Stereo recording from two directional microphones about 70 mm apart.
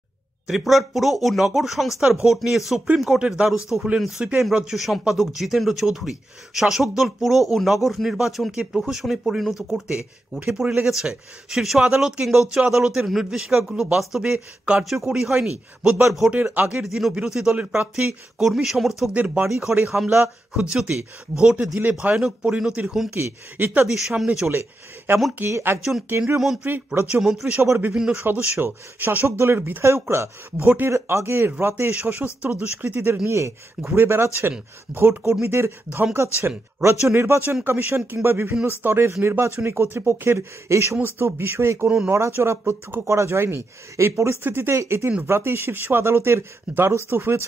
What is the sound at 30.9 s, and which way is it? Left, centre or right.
Speech, right.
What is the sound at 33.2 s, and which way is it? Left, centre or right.
Speech, right.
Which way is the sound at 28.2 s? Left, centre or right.
Right.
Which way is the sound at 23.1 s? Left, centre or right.
Right.